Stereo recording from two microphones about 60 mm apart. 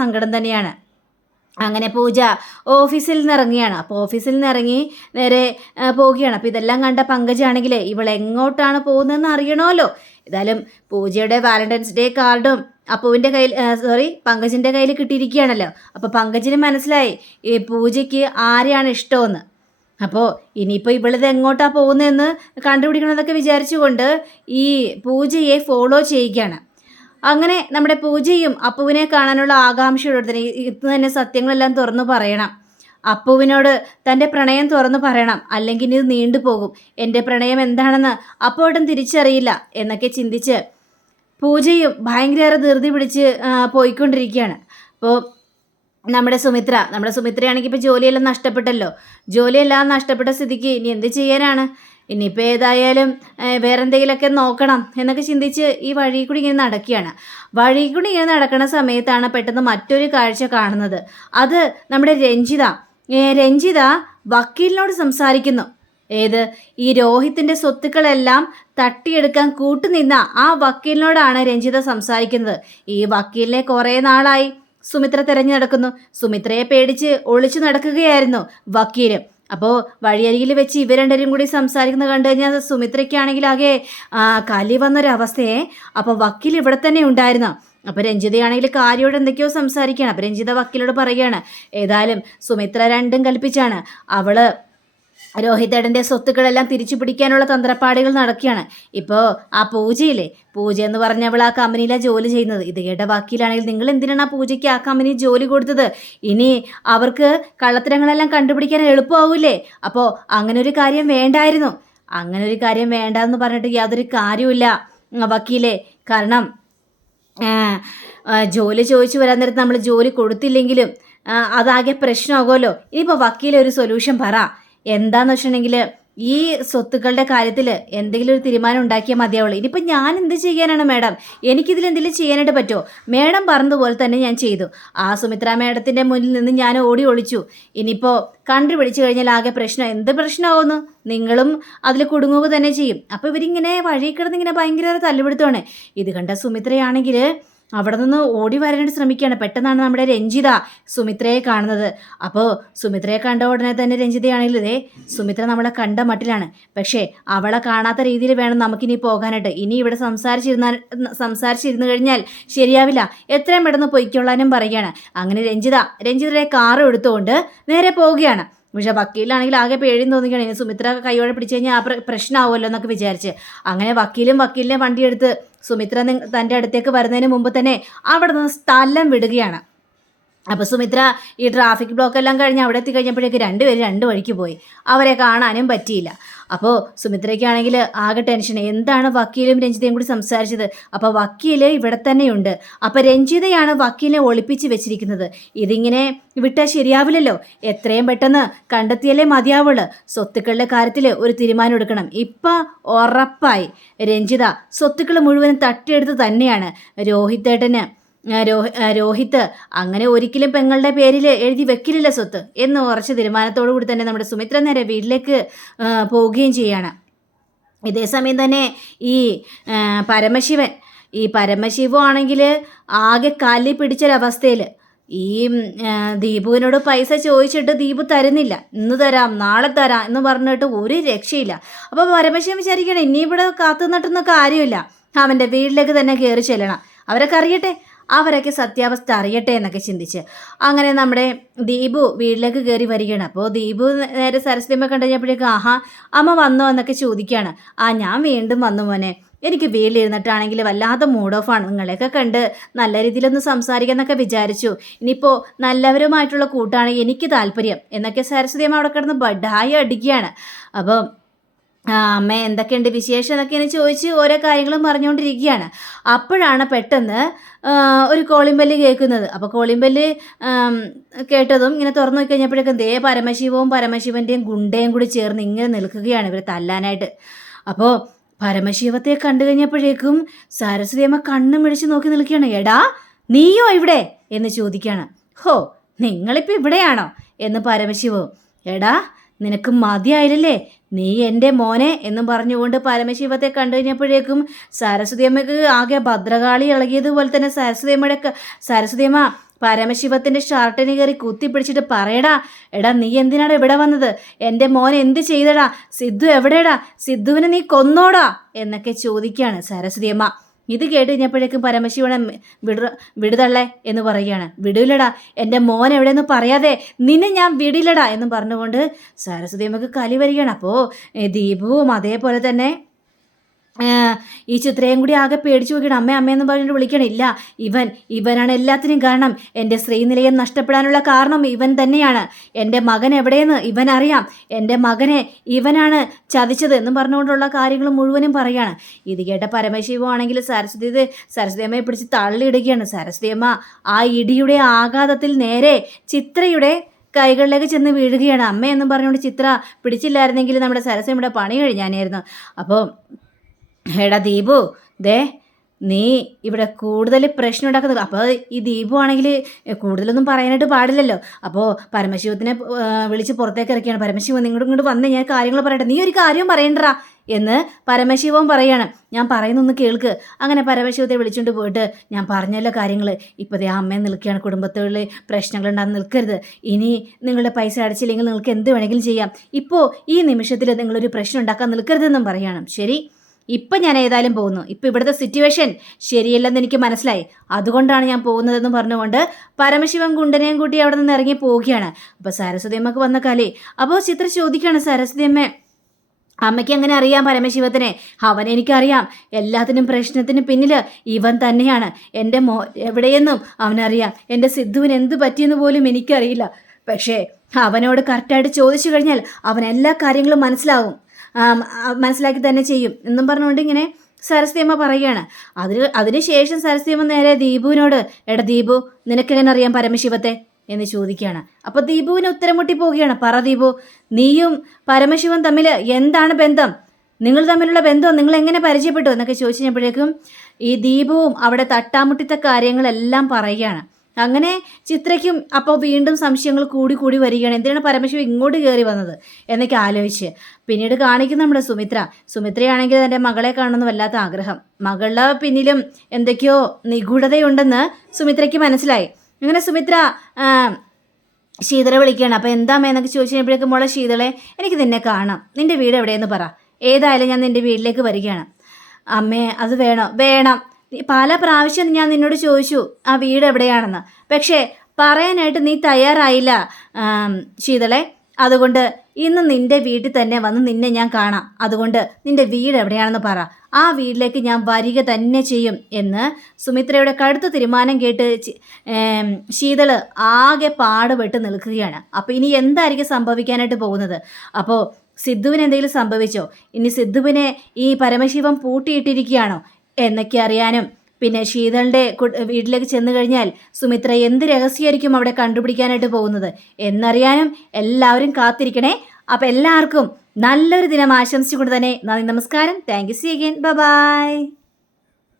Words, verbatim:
സങ്കടം തന്നെയാണ്. അങ്ങനെ പൂജ ഓഫീസിൽ നിന്ന് ഇറങ്ങിയാണ്. അപ്പോൾ ഓഫീസിൽ നിന്ന് ഇറങ്ങി നേരെ പോവുകയാണ്. അപ്പോൾ ഇതെല്ലാം കണ്ട പങ്കജാണെങ്കിൽ ഇവൾ എങ്ങോട്ടാണ് പോകുന്നതെന്ന് അറിയണമല്ലോ. ഏതായാലും പൂജയുടെ വാലന്റൈൻസ് ഡേ കാർഡും അപ്പുവിൻ്റെ കയ്യിൽ സോറി പങ്കജിൻ്റെ കയ്യിൽ കിട്ടിയിരിക്കുകയാണല്ലോ. അപ്പോൾ പങ്കജിന് മനസ്സിലായി ഈ പൂജയ്ക്ക് ആരെയാണ് ഇഷ്ടമെന്ന്. അപ്പോൾ ഇനിയിപ്പോൾ ഇവളിത് എങ്ങോട്ടാണ് പോകുന്നതെന്ന് കണ്ടുപിടിക്കണമെന്നൊക്കെ വിചാരിച്ചുകൊണ്ട് ഈ പൂജയെ ഫോളോ ചെയ്യുകയാണ്. അങ്ങനെ നമ്മുടെ പൂജയും അപ്പുവിനെ കാണാനുള്ള ആകാംക്ഷയോടെ തന്നെ ഇന്ന് തന്നെ സത്യങ്ങളെല്ലാം തുറന്നു പറയണം. അപ്പുവിനോട് തൻ്റെ പ്രണയം തുറന്നു പറയണം, അല്ലെങ്കിൽ ഇത് നീണ്ടുപോകും, എൻ്റെ പ്രണയം എന്താണെന്ന് അപ്പോട്ടും തിരിച്ചറിയില്ല എന്നൊക്കെ ചിന്തിച്ച് പൂജയും ഭയങ്കര ധൃതി പിടിച്ച് പോയിക്കൊണ്ടിരിക്കുകയാണ്. അപ്പോൾ നമ്മുടെ സുമിത്ര നമ്മുടെ സുമിത്രയാണെങ്കിൽ ഇപ്പോൾ ജോലിയെല്ലാം നഷ്ടപ്പെട്ടല്ലോ. ജോലിയെല്ലാം നഷ്ടപ്പെട്ട സ്ഥിതിക്ക് ഇനി എന്ത് ചെയ്യാനാണ്? ഇനിയിപ്പോൾ ഏതായാലും വേറെ എന്തെങ്കിലുമൊക്കെ നോക്കണം എന്നൊക്കെ ചിന്തിച്ച് ഈ വഴി കൂടി ഇങ്ങനെ നടക്കുകയാണ്. വഴി കൂടി ഇങ്ങനെ നടക്കുന്ന സമയത്താണ് പെട്ടെന്ന് മറ്റൊരു കാഴ്ച കാണുന്നത്. അത് നമ്മുടെ രഞ്ജിത രഞ്ജിത വക്കീലിനോട് സംസാരിക്കുന്നു. ഏത് ഈ രോഹിത്തിൻ്റെ സ്വത്തുക്കളെല്ലാം തട്ടിയെടുക്കാൻ കൂട്ടുനിന്ന ആ വക്കീലിനോടാണ് രഞ്ജിത സംസാരിക്കുന്നത്. ഈ വക്കീലിനെ കുറേ നാളായി സുമിത്ര തിരഞ്ഞു നടക്കുന്നു. സുമിത്രയെ പേടിച്ച് ഒളിച്ചു നടക്കുകയായിരുന്നു വക്കീല്. അപ്പോൾ വഴിയരികിൽ വെച്ച് ഇവർ രണ്ടരും കൂടി സംസാരിക്കുന്നത് കണ്ടു കഴിഞ്ഞാൽ സുമിത്രയ്ക്കാണെങ്കിൽ ആകെ കലി വന്നൊരവസ്ഥയെ. അപ്പോൾ വക്കീൽ ഇവിടെ തന്നെ ഉണ്ടായിരുന്നു. അപ്പോൾ രഞ്ജിതയാണെങ്കിൽ കാര്യോട് എന്തൊക്കെയോ സംസാരിക്കുകയാണ്. അപ്പോൾ രഞ്ജിത വക്കീലോട് പറയുകയാണ്, ഏതായാലും സുമിത്ര രണ്ടും കൽപ്പിച്ചാണ് അവള് രോഹിതേടൻ്റെ സ്വത്തുക്കളെല്ലാം തിരിച്ചു പിടിക്കാനുള്ള തന്ത്രപ്പാടികൾ നടക്കുകയാണ്. ഇപ്പോൾ ആ പൂജയില്ലേ, പൂജ എന്ന് പറഞ്ഞ അവൾ ആ കമ്പനിയിലാണ് ജോലി ചെയ്യുന്നത്. ഇത് കേട്ട വക്കീലാണെങ്കിൽ നിങ്ങൾ എന്തിനാണ് ആ പൂജയ്ക്ക് ആ കമ്പനിയിൽ ജോലി കൊടുത്തത്? ഇനി അവർക്ക് കള്ളത്തരങ്ങളെല്ലാം കണ്ടുപിടിക്കാൻ എളുപ്പമാവില്ലേ? അപ്പോൾ അങ്ങനെ ഒരു കാര്യം വേണ്ടായിരുന്നു. അങ്ങനെ ഒരു കാര്യം വേണ്ടെന്ന് പറഞ്ഞിട്ട് യാതൊരു കാര്യമില്ല വക്കീലേ. കാരണം ജോലി ചോദിച്ചു വരാൻ നേരത്ത് നമ്മൾ ജോലി കൊടുത്തില്ലെങ്കിലും അതാകെ പ്രശ്നമാകുമല്ലോ. ഇനിയിപ്പോൾ വക്കീലെ ഒരു സൊല്യൂഷൻ പറ. എന്താന്ന് വെച്ചിട്ടുണ്ടെങ്കിൽ ഈ സ്വത്തുക്കളുടെ കാര്യത്തിൽ എന്തെങ്കിലും ഒരു തീരുമാനം ഉണ്ടാക്കിയാൽ മതിയാവുള്ളൂ. ഇനിയിപ്പോൾ ഞാൻ എന്ത് ചെയ്യാനാണ് മാഡം? എനിക്കിതിൽ എന്തെങ്കിലും ചെയ്യാനായിട്ട് പറ്റുമോ? മാഡം പറഞ്ഞതുപോലെ തന്നെ ഞാൻ ചെയ്തു. ആ സുമിത്ര മാഡത്തിൻ്റെ മുന്നിൽ നിന്ന് ഞാൻ ഓടി ഒളിച്ചു. ഇനിയിപ്പോൾ കണ്ടുപിടിച്ചു കഴിഞ്ഞാൽ ആകെ പ്രശ്നം. എന്ത് പ്രശ്നമാവുന്നു? നിങ്ങളും അതിൽ കുടുങ്ങുക തന്നെ ചെയ്യും. അപ്പോൾ ഇവരിങ്ങനെ വഴി കിടന്നിങ്ങനെ ഭയങ്കര തല്ലുപിടുത്തമാണ്. ഇത് കണ്ട സുമിത്രയാണെങ്കിൽ അവിടെ നിന്ന് ഓടി വരാനായിട്ട് ശ്രമിക്കുകയാണ്. പെട്ടെന്നാണ് നമ്മുടെ രഞ്ജിത സുമിത്രയെ കാണുന്നത്. അപ്പോൾ സുമിത്രയെ കണ്ട ഉടനെ തന്നെ രഞ്ജിതയാണെങ്കിൽ ഇതേ സുമിത്ര നമ്മളെ കണ്ട മട്ടിലാണ്. പക്ഷേ അവളെ കാണാത്ത രീതിയിൽ വേണം നമുക്കിനി പോകാനായിട്ട്. ഇനി ഇവിടെ സംസാരിച്ചിരുന്നാൽ സംസാരിച്ചിരുന്നു കഴിഞ്ഞാൽ ശരിയാവില്ല. എത്രയും പെട്ടെന്ന് പൊയ്ക്കൊള്ളാനും പറയുകയാണ്. അങ്ങനെ രഞ്ജിത രഞ്ജിതയുടെ കാറ് എടുത്തുകൊണ്ട് നേരെ പോവുകയാണ്. പക്ഷേ വക്കീലാണെങ്കിൽ ആകെ പേടിയും തോന്നിക്കുകയാണ്. ഇനി സുമിത്ര കൈയോടെ പിടിച്ചു കഴിഞ്ഞാൽ ആ പ്രശ്നമാവുമല്ലോ എന്നൊക്കെ വിചാരിച്ച് അങ്ങനെ വക്കീലും വക്കീലിനെ വണ്ടിയെടുത്ത് സുമിത്ര തൻ്റെ അടുത്തേക്ക് വരുന്നതിന് മുമ്പ് തന്നെ അവിടെ നിന്ന് സ്ഥലം വിടുകയാണ്. അപ്പോൾ സുമിത്ര ഈ ട്രാഫിക് ബ്ലോക്ക് എല്ലാം കഴിഞ്ഞ് അവിടെ എത്തിക്കഴിഞ്ഞപ്പോഴേക്ക് രണ്ടുപേരും രണ്ട് വഴിക്ക് പോയി. അവരെ കാണാനും പറ്റിയില്ല. അപ്പോൾ സുമിത്രയ്ക്കാണെങ്കിൽ ആകെ ടെൻഷൻ. എന്താണ് വക്കീലും രഞ്ജിതയും കൂടി സംസാരിച്ചത്? അപ്പോൾ വക്കീൽ ഇവിടെ തന്നെയുണ്ട്. അപ്പോൾ രഞ്ജിതയാണ് വക്കീലിനെ ഒളിപ്പിച്ച് വെച്ചിരിക്കുന്നത്. ഇതിങ്ങനെ വിട്ടാൽ ശരിയാവില്ലല്ലോ. എത്രയും പെട്ടെന്ന് കണ്ടെത്തിയാലേ മതിയാവുള്ളൂ. സ്വത്തുക്കളുടെ കാര്യത്തിൽ ഒരു തീരുമാനം എടുക്കണം. ഇപ്പം ഉറപ്പായി രഞ്ജിത സ്വത്തുക്കൾ മുഴുവനും തട്ടിയെടുത്ത് തന്നെയാണ് രോഹിത്തേട്ടന് രോഹി രോഹിത്ത് അങ്ങനെ ഒരിക്കലും പെങ്ങളുടെ പേരിൽ എഴുതി വെക്കില്ല സ്വത്ത് എന്ന് ഉറച്ച തീരുമാനത്തോടു കൂടി തന്നെ നമ്മുടെ സുമിത്ര നേരെ വീട്ടിലേക്ക് പോവുകയും ചെയ്യാണ്. ഇതേ സമയം തന്നെ ഈ പരമശിവൻ ഈ പരമശിവ ആണെങ്കിൽ ആകെ കല്ലി പിടിച്ചൊരവസ്ഥയിൽ ഈ ദീപുവിനോട് പൈസ ചോദിച്ചിട്ട് ദീപു തരുന്നില്ല. ഇന്ന് തരാം നാളെ തരാം എന്ന് പറഞ്ഞിട്ട് ഒരു രക്ഷയില്ല. അപ്പോൾ പരമശിവൻ വിചാരിക്കണം ഇനി ഇവിടെ കാത്തു നട്ടുന്ന കാര്യമില്ല, അവൻ്റെ വീട്ടിലേക്ക് തന്നെ കയറി ചെല്ലണം. അവരൊക്കെ അറിയട്ടെ, അവരൊക്കെ സത്യാവസ്ഥ അറിയട്ടെ എന്നൊക്കെ ചിന്തിച്ച് അങ്ങനെ നമ്മുടെ ദീപു വീട്ടിലേക്ക് കയറി വരികയാണ്. അപ്പോൾ ദീപു നേരെ സരസ്വതിയമ്മ കണ്ടു കഴിഞ്ഞപ്പോഴേക്കും ആഹാ അമ്മ വന്നോ എന്നൊക്കെ ചോദിക്കുകയാണ്. ആ ഞാൻ വീണ്ടും വന്നു മോനെ, എനിക്ക് വീട്ടിലിരുന്നിട്ടാണെങ്കിൽ വല്ലാതെ മൂഡ് ഓഫാണ്. നിങ്ങളെയൊക്കെ കണ്ട് നല്ല രീതിയിലൊന്ന് സംസാരിക്കാമെന്നൊക്കെ വിചാരിച്ചു. ഇനിയിപ്പോൾ നല്ലവരുമായിട്ടുള്ള കൂട്ടാണ് എനിക്ക് താല്പര്യം എന്നൊക്കെ സരസ്വതിയമ്മ അവിടെ കിടന്ന് ബഡായി അടിക്കുകയാണ്. അപ്പോൾ ആ അമ്മ എന്തൊക്കെയുണ്ട് വിശേഷം എന്നൊക്കെയാണ് ചോദിച്ച് ഓരോ കാര്യങ്ങളും പറഞ്ഞുകൊണ്ടിരിക്കുകയാണ്. അപ്പോഴാണ് പെട്ടെന്ന് ഒരു കോളിംബെല്ല് കേൾക്കുന്നത്. അപ്പോൾ കോളിംബെല്ല് കേട്ടതും ഇങ്ങനെ തുറന്നു നോക്കി കഴിഞ്ഞപ്പോഴേക്കും ദേ പരമശിവവും പരമശിവൻ്റെയും ഗുണ്ടയും കൂടി ചേർന്ന് ഇങ്ങനെ നിൽക്കുകയാണ് ഇവർ തല്ലാനായിട്ട്. അപ്പോൾ പരമശിവത്തെ കണ്ടു കഴിഞ്ഞപ്പോഴേക്കും സരസ്വതി അമ്മ കണ്ണും മിടിച്ച് നോക്കി നിൽക്കുകയാണ്. എടാ നീയോ ഇവിടെ എന്ന് ചോദിക്കുകയാണ്. ഹോ നിങ്ങളിപ്പോൾ ഇവിടെയാണോ എന്ന് പരമശിവവും. എടാ നിനക്ക് മതിയായില്ലേ നീ എൻ്റെ മോനെ എന്നും പറഞ്ഞുകൊണ്ട് പരമശിവത്തെ കണ്ടു കഴിഞ്ഞപ്പോഴേക്കും സരസ്വതി അമ്മയ്ക്ക് ആകെ ഭദ്രകാളി ഇളകിയതുപോലെ തന്നെ സരസ്വതി അമ്മയുടെ സരസ്വതി അമ്മ പരമശിവത്തിൻ്റെ ഷർട്ടിന് കയറി കുത്തിപ്പിടിച്ചിട്ട് പറയടാ എടാ നീ എന്തിനാണ് ഇവിടെ വന്നത്, എൻ്റെ മോൻ എന്ത് ചെയ്തടാ, സിദ്ധു എവിടെടാ, സിദ്ധുവിനെ നീ കൊന്നോടാ എന്നൊക്കെ ചോദിക്കുകയാണ് സരസ്വതി അമ്മ. ഇത് കേട്ട് കഴിഞ്ഞപ്പോഴേക്കും പരമശിവനെ വിട വിടുതള്ളേ എന്ന് പറയുകയാണ്. വിടില്ലടാ എൻ്റെ മോൻ എവിടെയെന്ന് പറയാതെ നിന്നെ ഞാൻ വിടില്ലടാ എന്നും പറഞ്ഞുകൊണ്ട് സരസ്വതി അമ്മക്ക് കലി വരികയാണ്. അപ്പോൾ ദീപുവും അതേപോലെ തന്നെ ഈ ചിത്രയും കൂടി ആകെ പേടിച്ചു നോക്കിയാണ്. അമ്മ അമ്മയെന്ന് പറഞ്ഞിട്ട് വിളിക്കണം. ഇല്ല ഇവൻ ഇവനാണ് എല്ലാത്തിനും കാരണം, എൻ്റെ ശ്രീനിലയം നഷ്ടപ്പെടാനുള്ള കാരണം ഇവൻ തന്നെയാണ്. എൻ്റെ മകൻ എവിടെയെന്ന് ഇവൻ അറിയാം, എൻ്റെ മകനെ ഇവനാണ് ചതിച്ചത് എന്നും പറഞ്ഞുകൊണ്ടുള്ള കാര്യങ്ങൾ മുഴുവനും പറയുകയാണ്. ഇത് കേട്ട പരമശിവമാണെങ്കിൽ സരസ്വതി സരസ്വതി അമ്മയെ പിടിച്ച് തള്ളിയിടുകയാണ്. സരസ്വതി അമ്മ ആ ഇടിയുടെ ആഘാതത്തിൽ നേരെ ചിത്രയുടെ കൈകളിലേക്ക് ചെന്ന് വീഴുകയാണ്. അമ്മയെന്നും പറഞ്ഞുകൊണ്ട് ചിത്ര പിടിച്ചില്ലായിരുന്നെങ്കിൽ നമ്മുടെ സരസ്വതിയുടെ പണി കഴിഞ്ഞാനായിരുന്നു. അപ്പോൾ എടാ ദീപു ദേ നീ ഇവിടെ കൂടുതൽ പ്രശ്നം ഉണ്ടാക്കുന്നത്. അപ്പോൾ ഈ ദീപു ആണെങ്കിൽ കൂടുതലൊന്നും പറയാനായിട്ട് പാടില്ലല്ലോ. അപ്പോൾ പരമശിവത്തിനെ വിളിച്ച് പുറത്തേക്ക് ഇറക്കിയാണ്. പരമശിവൻ നിങ്ങോട്ട് ഇങ്ങോട്ട് വന്ന് ഞാൻ കാര്യങ്ങൾ പറയട്ടെ, നീ ഒരു കാര്യവും പറയണ്ടടാ എന്ന് പരമശിവൻ പറയാണ്. ഞാൻ പറയുന്നൊന്ന് കേൾക്ക്. അങ്ങനെ പരമശിവത്തെ വിളിച്ചുകൊണ്ട് പോയിട്ട് ഞാൻ പറഞ്ഞല്ലോ കാര്യങ്ങൾ, ഇപ്പോൾ ദേ അമ്മയെ നിൽക്കുകയാണ്, കുടുംബത്തിൽ പ്രശ്നങ്ങളുണ്ടാകുന്ന നിൽക്കരുത്, ഇനി നിങ്ങളുടെ പൈസ അടച്ചില്ലെങ്കിൽ നിങ്ങൾക്ക് എന്ത് വേണമെങ്കിലും ചെയ്യാം, ഇപ്പോൾ ഈ നിമിഷത്തിൽ നിങ്ങളൊരു പ്രശ്നം ഉണ്ടാക്കാൻ നിൽക്കരുതെന്നും പറയണം. ശരി ഇപ്പം ഞാൻ ഏതായാലും പോകുന്നു, ഇപ്പം ഇവിടുത്തെ സിറ്റുവേഷൻ ശരിയല്ലെന്ന് എനിക്ക് മനസ്സിലായി, അതുകൊണ്ടാണ് ഞാൻ പോകുന്നതെന്ന് പറഞ്ഞുകൊണ്ട് പരമശിവൻ ഗുണ്ടനെയും കൂട്ടി അവിടെ നിന്ന് ഇറങ്ങി പോവുകയാണ്. അപ്പോൾ സരസ്വതി അമ്മക്ക് വന്ന കലി. അപ്പോൾ ചിത്ര ചോദിക്കുകയാണ്, സരസ്വതി അമ്മ അമ്മയ്ക്ക് അങ്ങനെ അറിയാം പരമശിവത്തിനെ? അവൻ എനിക്കറിയാം, എല്ലാത്തിനും പ്രശ്നത്തിന് പിന്നിൽ ഇവൻ തന്നെയാണ്. എൻ്റെ മോ എവിടെയെന്നും അവനറിയാം, എൻ്റെ സിദ്ധുവിന് എന്ത് പറ്റിയെന്ന് പോലും എനിക്കറിയില്ല. പക്ഷേ അവനോട് കറക്റ്റായിട്ട് ചോദിച്ചു കഴിഞ്ഞാൽ അവൻ എല്ലാ കാര്യങ്ങളും മനസ്സിലാവും, മനസ്സിലാക്കി തന്നെ ചെയ്യും എന്നും പറഞ്ഞുകൊണ്ട് ഇങ്ങനെ സരസ്വതി അമ്മ പറയുകയാണ്. അതിന് അതിനുശേഷം സരസ്വതി അമ്മ നേരെ ദീപുവിനോട് എടാ ദീപു നിനക്കെങ്ങനെ അറിയാം പരമശിവത്തെ എന്ന് ചോദിക്കുകയാണ്. അപ്പോൾ ദീപുവിന് ഉത്തരം മുട്ടി പോവുകയാണ്. പറ ദീപു, നീയും പരമശിവൻ തമ്മിൽ എന്താണ് ബന്ധം, നിങ്ങൾ തമ്മിലുള്ള ബന്ധം നിങ്ങൾ എങ്ങനെ പരിചയപ്പെട്ടു എന്നൊക്കെ ചോദിച്ചു കഴിഞ്ഞപ്പോഴേക്കും ഈ ദീപുവും അവിടെ തട്ടാമുട്ടിത്ത കാര്യങ്ങളെല്ലാം പറയുകയാണ്. അങ്ങനെ ചിത്രയ്ക്കും അപ്പോൾ വീണ്ടും സംശയങ്ങൾ കൂടി കൂടി വരികയാണ്. എന്തിനാണ് പരമശിവൻ ഇങ്ങോട്ട് കയറി വന്നത് എന്നൊക്കെ ആലോചിച്ച് പിന്നീട് കാണിക്കുന്ന നമ്മുടെ സുമിത്ര സുമിത്രയാണെങ്കിൽ എൻ്റെ മകളെ കാണണമെന്ന് വല്ലാത്ത ആഗ്രഹം, മകളുടെ പിന്നിലും എന്തൊക്കെയോ നിഗൂഢതയുണ്ടെന്ന് സുമിത്രയ്ക്ക് മനസ്സിലായി. അങ്ങനെ സുമിത്ര ശീതളെ വിളിക്കുകയാണ്. അപ്പോൾ എന്താമ്മ എന്നൊക്കെ ചോദിച്ചു കഴിഞ്ഞപ്പോഴേക്കും മോളെ ശീതളെ എനിക്ക് നിന്നെ കാണാം, നിൻ്റെ വീട് എവിടെയെന്ന് പറ, ഏതായാലും ഞാൻ നിൻ്റെ വീട്ടിലേക്ക് വരികയാണ്. അമ്മേ അത് വേണോ? വേണം, പല പ്രാവശ്യം ഞാൻ നിന്നോട് ചോദിച്ചു ആ വീട് എവിടെയാണെന്ന്, പക്ഷേ പറയാനായിട്ട് നീ തയ്യാറായില്ല ശീതളെ, അതുകൊണ്ട് ഇന്ന് നിൻ്റെ വീട്ടിൽ തന്നെ വന്ന് നിന്നെ ഞാൻ കാണാം, അതുകൊണ്ട് നിൻ്റെ വീട് എവിടെയാണെന്ന് പറ, ആ വീട്ടിലേക്ക് ഞാൻ വരിക തന്നെ ചെയ്യും എന്ന് സുമിത്രയുടെ കടുത്ത തീരുമാനം കേട്ട് ശീതള് ആകെ പാടുപെട്ട് നിൽക്കുകയാണ്. അപ്പോൾ ഇനി എന്തായിരിക്കും സംഭവിക്കാനായിട്ട് പോകുന്നത്? അപ്പോൾ സിദ്ധുവിന് എന്തെങ്കിലും സംഭവിച്ചോ? ഇനി സിദ്ധുവിനെ ഈ പരമശിവൻ പൂട്ടിയിട്ടിരിക്കുകയാണോ എന്നൊക്കെ അറിയാനും, പിന്നെ ശീതളിൻ്റെ വീട്ടിലേക്ക് ചെന്ന് കഴിഞ്ഞാൽ സുമിത്ര എന്ത് രഹസ്യമായിരിക്കും അവിടെ കണ്ടുപിടിക്കാനായിട്ട് പോകുന്നത് എന്നറിയാനും എല്ലാവരും കാത്തിരിക്കണേ. അപ്പോൾ എല്ലാവർക്കും നല്ലൊരു ദിനം ആശംസിച്ചുകൊണ്ട് തന്നെ നന്ദി, നമസ്കാരം, thank you, see again, bye bye.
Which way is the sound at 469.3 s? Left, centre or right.
Left.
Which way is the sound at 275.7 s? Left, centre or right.
Left.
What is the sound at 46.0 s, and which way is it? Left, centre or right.
A woman's voice, left.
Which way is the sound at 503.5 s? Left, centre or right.
Left.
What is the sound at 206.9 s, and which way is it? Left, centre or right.
A woman's voice, left.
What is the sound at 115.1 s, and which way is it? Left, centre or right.
Speech, left.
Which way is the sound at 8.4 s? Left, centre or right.
Left.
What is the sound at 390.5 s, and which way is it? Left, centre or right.
A woman's voice, left.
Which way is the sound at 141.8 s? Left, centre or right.
Left.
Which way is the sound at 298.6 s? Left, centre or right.
Left.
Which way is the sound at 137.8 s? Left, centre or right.
Left.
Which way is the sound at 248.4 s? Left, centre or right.
Left.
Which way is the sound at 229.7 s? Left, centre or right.
Left.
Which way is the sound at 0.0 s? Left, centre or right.
Left.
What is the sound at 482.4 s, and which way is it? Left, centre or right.
A woman's voice, left.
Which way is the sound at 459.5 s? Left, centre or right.
Left.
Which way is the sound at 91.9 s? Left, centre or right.
Left.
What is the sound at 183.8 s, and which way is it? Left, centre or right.
A woman's voice, left.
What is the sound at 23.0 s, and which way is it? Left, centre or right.
A woman's voice, left.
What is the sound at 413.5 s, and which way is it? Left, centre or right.
A woman's voice, left.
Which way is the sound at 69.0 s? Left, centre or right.
Left.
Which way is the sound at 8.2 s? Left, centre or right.
Left.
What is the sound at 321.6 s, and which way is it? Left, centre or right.
A woman's voice, left.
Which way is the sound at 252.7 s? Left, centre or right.
Left.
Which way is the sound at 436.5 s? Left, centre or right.
Left.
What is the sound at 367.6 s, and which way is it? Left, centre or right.
A woman's voice, left.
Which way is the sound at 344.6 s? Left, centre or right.
Left.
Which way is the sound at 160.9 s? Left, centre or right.
Left.